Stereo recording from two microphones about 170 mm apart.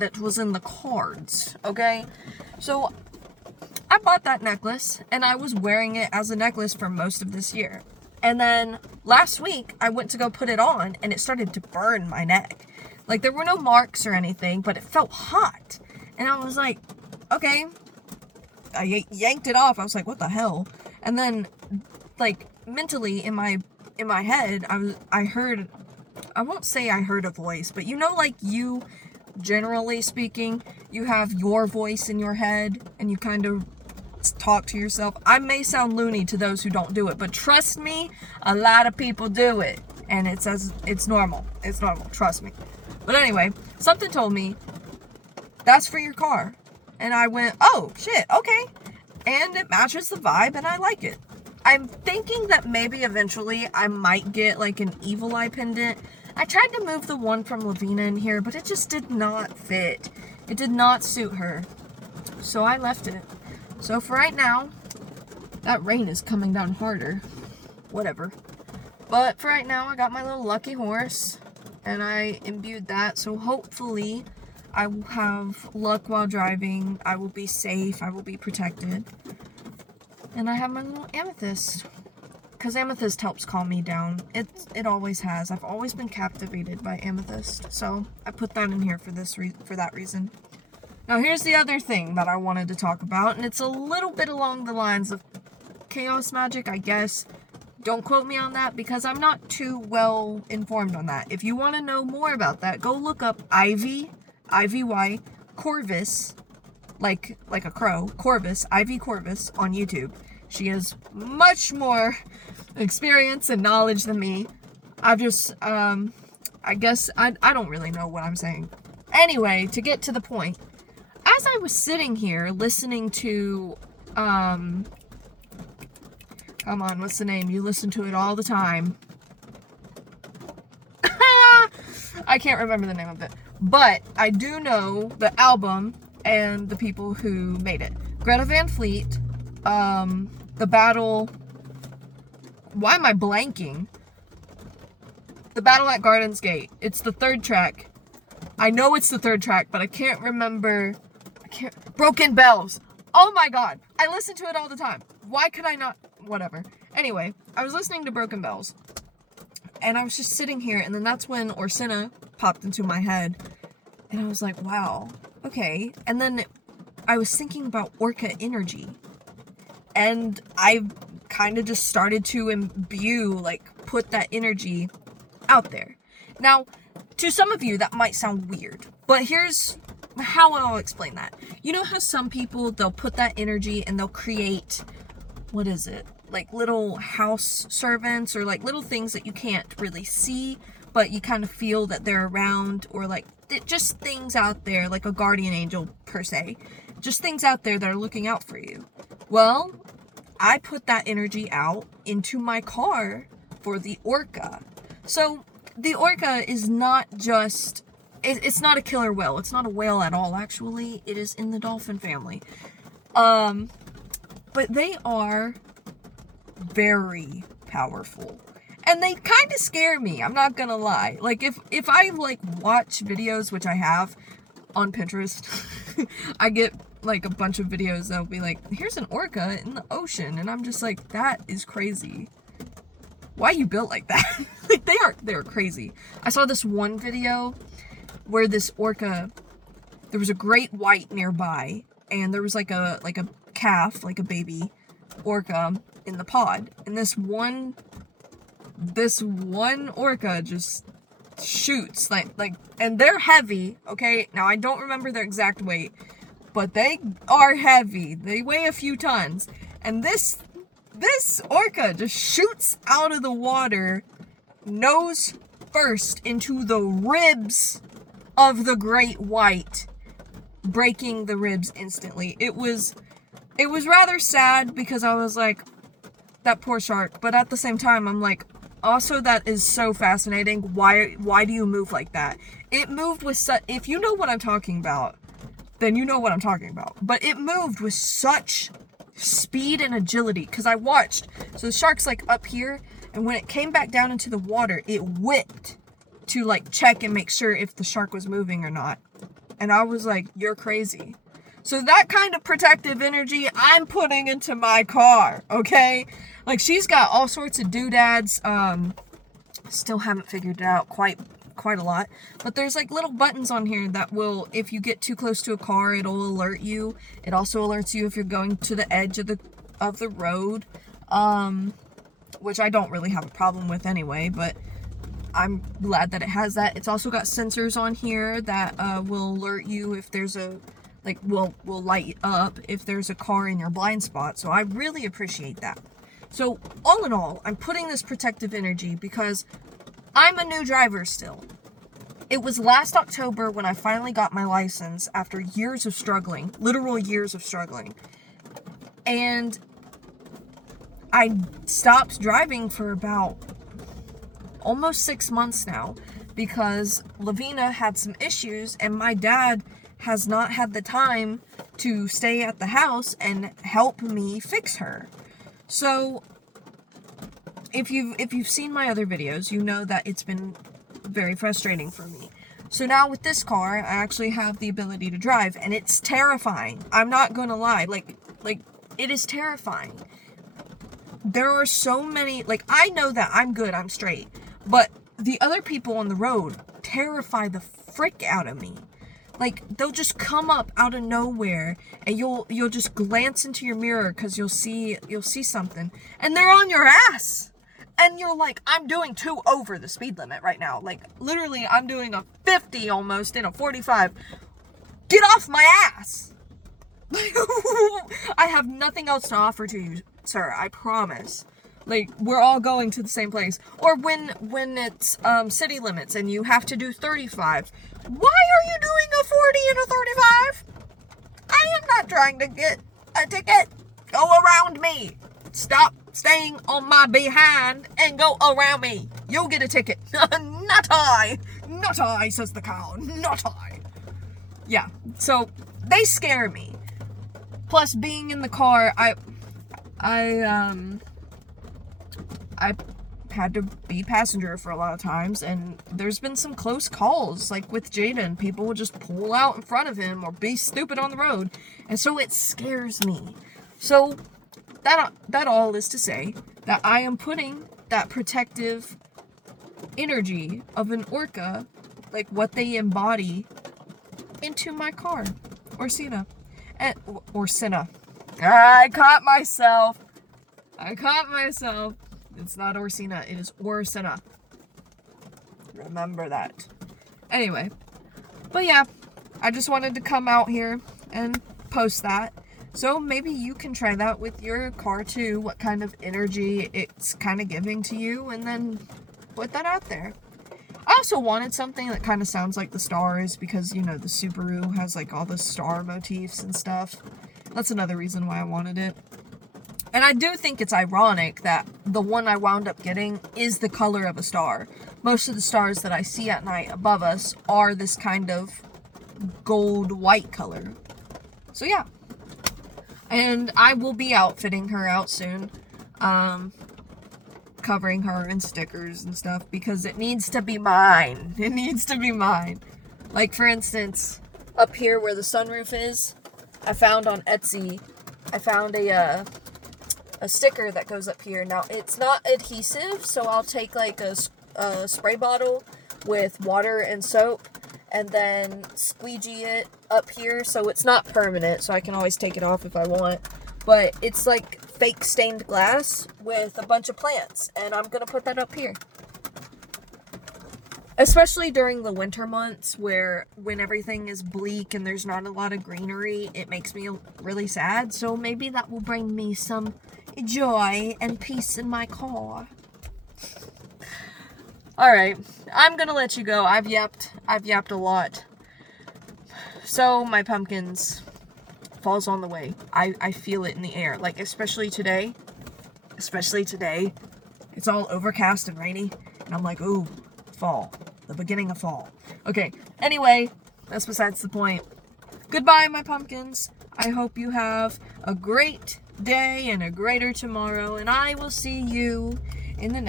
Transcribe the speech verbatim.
that was in the cards, okay? So, I bought that necklace, and I was wearing it as a necklace for most of this year. And then, last week, I went to go put it on, and it started to burn my neck. Like, there were no marks or anything, but it felt hot. And I was like, okay. I y- yanked it off. I was like, what the hell? And then, like, mentally, in my in my head, I was I heard, I won't say I heard a voice, but you know, like, you, generally speaking, you have your voice in your head, and you kind of talk to yourself. I may sound loony to those who don't do it, but trust me, a lot of people do it, and it says it's normal. It's normal, trust me. But anyway, something told me, that's for your car. And I went, oh, shit, okay. And it matches the vibe, and I like it. I'm thinking that maybe eventually I might get, like, an Evil Eye pendant. I tried to move the one from Lavina in here, but it just did not fit. It did not suit her. So I left it. So for right now, that rain is coming down harder. Whatever. But for right now, I got my little lucky horse, and I imbued that. So hopefully I will have luck while driving. I will be safe. I will be protected. And I have my little amethyst. Because amethyst helps calm me down. It, it always has. I've always been captivated by amethyst. So I put that in here for this re- for that reason. Now here's the other thing that I wanted to talk about. And it's a little bit along the lines of chaos magic, I guess. Don't quote me on that because I'm not too well informed on that. If you want to know more about that, go look up Ivy, I V Y, Corvus, like like a crow, Corvus, Ivy Corvus on YouTube. She has much more experience and knowledge than me. I've just, um, I guess, I, I don't really know what I'm saying. Anyway, to get to the point, as I was sitting here listening to, um, come on, what's the name? You listen to it all the time. I can't remember the name of it. But I do know the album and the people who made it. Greta Van Fleet, um, The Battle... Why am I blanking? The Battle at Garden's Gate. It's the third track. I know it's the third track, but I can't remember... I can't... Broken Bells. Oh my god. I listen to it all the time. Why could I not... Whatever. Anyway, I was listening to Broken Bells. And I was just sitting here, and then that's when Orsina popped into my head. And I was like, wow, okay. And then I was thinking about Orca energy. And I kind of just started to imbue, like, put that energy out there. Now, to some of you, that might sound weird. But here's how I'll explain that. You know how some people, they'll put that energy and they'll create, what is it? Like little house servants or like little things that you can't really see, but you kind of feel that they're around, or like just things out there, like a guardian angel per se. Just things out there that are looking out for you. Well, I put that energy out into my car for the Orca. So the Orca is not just, it's not a killer whale. It's not a whale at all, actually. It is in the dolphin family. Um, but they are very powerful. And they kind of scare me, I'm not gonna lie. Like, if, if I, like, watch videos, which I have on Pinterest, I get, like, a bunch of videos that'll be like, here's an orca in the ocean. And I'm just like, that is crazy. Why are you built like that? Like, they are, they are crazy. I saw this one video where this orca, there was a great white nearby, and there was, like, a, like, a calf, like a baby orca in the pod. And this one... this one orca just shoots, like, like, and they're heavy, okay? Now, I don't remember their exact weight, but they are heavy. They weigh a few tons. And this, this orca just shoots out of the water, nose first, into the ribs of the great white, breaking the ribs instantly. It was, it was rather sad, because I was like, that poor shark. But at the same time, I'm like, also, that is so fascinating. Why why do you move like that? It moved with such... If you know what I'm talking about, then you know what I'm talking about. But it moved with such speed and agility. Because I watched. So the shark's like up here. And when it came back down into the water, it whipped to like check and make sure if the shark was moving or not. And I was like, you're crazy. So that kind of protective energy I'm putting into my car, okay? Like, she's got all sorts of doodads. Um, Still haven't figured it out quite quite a lot. But there's like little buttons on here that will, if you get too close to a car, it'll alert you. It also alerts you if you're going to the edge of the of the road, um, which I don't really have a problem with anyway, but I'm glad that it has that. It's also got sensors on here that uh, will alert you if there's a, like, will will light up if there's a car in your blind spot. So I really appreciate that. So all in all, I'm putting this protective energy because I'm a new driver still. It was last October when I finally got my license after years of struggling, literal years of struggling. And I stopped driving for about almost six months now because Lavina had some issues and my dad has not had the time to stay at the house and help me fix her. So if you've if you've seen my other videos, you know that it's been very frustrating for me. So now with this car, I actually have the ability to drive, and it's terrifying. I'm not gonna lie, like like it is terrifying. There are so many, like, I know that I'm good, I'm straight, but the other people on the road terrify the frick out of me. Like, they'll just come up out of nowhere, and you'll you'll just glance into your mirror because you'll see you'll see something, and they're on your ass, and you're like, I'm doing two over the speed limit right now. Like, literally, I'm doing a fifty almost in a forty-five. Get off my ass! I have nothing else to offer to you, sir. I promise. Like, we're all going to the same place. Or when when it's um, city limits and you have to do thirty-five. Why are you doing a forty and a thirty-five? I am not trying to get a ticket. Go around me. Stop staying on my behind and go around me. You'll get a ticket. Not I. Not I, says the cow. Not I. Yeah, so they scare me. Plus, being in the car, I... I, um... I had to be passenger for a lot of times, and there's been some close calls, like with Jaden. People will just pull out in front of him or be stupid on the road, and so it scares me. So that that all is to say that I am putting that protective energy of an orca, like what they embody, into my car, Orsina, and or Senna. I caught myself. I caught myself. It's not Orsina, it is Orsina. Remember that. Anyway, but yeah, I just wanted to come out here and post that. So maybe you can try that with your car too, what kind of energy it's kind of giving to you, and then put that out there. I also wanted something that kind of sounds like the stars because, you know, the Subaru has like all the star motifs and stuff. That's another reason why I wanted it. And I do think it's ironic that the one I wound up getting is the color of a star. Most of the stars that I see at night above us are this kind of gold-white color. So yeah. And I will be outfitting her out soon. Um, covering her in stickers and stuff because it needs to be mine. It needs to be mine. Like, for instance, up here where the sunroof is, I found on Etsy, I found a... Uh, a sticker that goes up here. Now, it's not adhesive, so I'll take like a, a spray bottle with water and soap and then squeegee it up here, so it's not permanent, so I can always take it off if I want. But it's like fake stained glass with a bunch of plants, and I'm gonna put that up here. Especially during the winter months where when everything is bleak and there's not a lot of greenery, it makes me really sad. So maybe that will bring me some joy and peace in my car. Alright, I'm gonna let you go. I've yapped. I've yapped a lot. So my pumpkins falls on the way. I, I feel it in the air. Like, especially today. Especially today. It's all overcast and rainy. And I'm like, ooh, fall. The beginning of fall. Okay, anyway, that's besides the point. Goodbye, my pumpkins. I hope you have a great day and a greater tomorrow, and I will see you in the next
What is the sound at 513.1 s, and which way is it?
Speech, 10° left (ahead or behind).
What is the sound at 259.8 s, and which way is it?
A woman's voice, 5° left (ahead or behind).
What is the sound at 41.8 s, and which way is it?
Speech, 10° left (ahead or behind).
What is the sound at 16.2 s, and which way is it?
Speech, 10° left (ahead or behind).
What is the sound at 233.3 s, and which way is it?
Speech, 5° left (ahead or behind).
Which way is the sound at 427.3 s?
5° left (ahead or behind).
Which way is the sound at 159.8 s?
10° left (ahead or behind).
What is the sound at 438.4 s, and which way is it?
Speech, 5° left (ahead or behind).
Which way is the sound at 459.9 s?
5° left (ahead or behind).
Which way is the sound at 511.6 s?
5° left (ahead or behind).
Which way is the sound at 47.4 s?
5° left (ahead or behind).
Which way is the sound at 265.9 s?
5° left (ahead or behind).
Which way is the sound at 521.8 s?
5° left (ahead or behind).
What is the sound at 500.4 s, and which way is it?
Speech, 5° left (ahead or behind).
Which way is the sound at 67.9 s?
5° left (ahead or behind).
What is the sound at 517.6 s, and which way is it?
Speech, 5° left (ahead or behind).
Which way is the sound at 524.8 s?
35° left (ahead or behind).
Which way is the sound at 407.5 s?
Centre (ahead or behind).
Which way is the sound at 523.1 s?
15° left (ahead or behind).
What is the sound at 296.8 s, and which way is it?
Speech, 5° left (ahead or behind).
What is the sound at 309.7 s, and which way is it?
Speech, 5° left (ahead or behind).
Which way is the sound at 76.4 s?
5° left (ahead or behind).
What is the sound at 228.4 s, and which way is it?
Speech, 5° left (ahead or behind).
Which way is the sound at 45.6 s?
Centre (ahead or behind).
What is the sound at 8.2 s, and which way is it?
Speech, 10° left (ahead or behind).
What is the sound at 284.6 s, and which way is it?
Speech, 5° left (ahead or behind).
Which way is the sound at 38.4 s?
10° left (ahead or behind).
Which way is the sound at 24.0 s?
5° left (ahead or behind).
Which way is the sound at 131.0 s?
10° left (ahead or behind).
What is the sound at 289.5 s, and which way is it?
Speech, 5° left (ahead or behind).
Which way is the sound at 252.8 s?
10° left (ahead or behind).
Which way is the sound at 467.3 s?
5° left (ahead or behind).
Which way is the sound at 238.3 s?
5° left (ahead or behind).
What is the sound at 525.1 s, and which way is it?
Speech, 25° left (ahead or behind).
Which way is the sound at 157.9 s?
10° left (ahead or behind).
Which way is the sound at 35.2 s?
5° left (ahead or behind).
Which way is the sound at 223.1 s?
5° left (ahead or behind).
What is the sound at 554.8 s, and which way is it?
Speech, 5° left (ahead or behind).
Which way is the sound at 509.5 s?
5° left (ahead or behind).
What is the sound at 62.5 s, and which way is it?
Speech, 15° left (ahead or behind).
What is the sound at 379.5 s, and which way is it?
Speech, 5° left (ahead or behind).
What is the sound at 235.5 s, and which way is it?
Speech, 5° left (ahead or behind).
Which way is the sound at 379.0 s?
5° left (ahead or behind).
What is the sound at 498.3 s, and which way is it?
Speech, 5° left (ahead or behind).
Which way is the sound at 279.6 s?
10° left (ahead or behind).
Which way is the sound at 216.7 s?
5° left (ahead or behind).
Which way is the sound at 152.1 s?
10° left (ahead or behind).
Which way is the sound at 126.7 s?
5° left (ahead or behind).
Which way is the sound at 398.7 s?
Centre (ahead or behind).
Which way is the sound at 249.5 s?
10° left (ahead or behind).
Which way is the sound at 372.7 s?
5° left (ahead or behind).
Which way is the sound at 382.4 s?
5° left (ahead or behind).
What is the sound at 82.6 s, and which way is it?
Speech, 10° left (ahead or behind).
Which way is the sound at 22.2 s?
5° left (ahead or behind).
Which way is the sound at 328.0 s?
10° left (ahead or behind).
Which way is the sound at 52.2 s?
10° left (ahead or behind).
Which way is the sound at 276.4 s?
5° left (ahead or behind).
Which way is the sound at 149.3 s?
10° left (ahead or behind).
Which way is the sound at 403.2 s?
10° left (ahead or behind).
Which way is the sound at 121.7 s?
10° left (ahead or behind).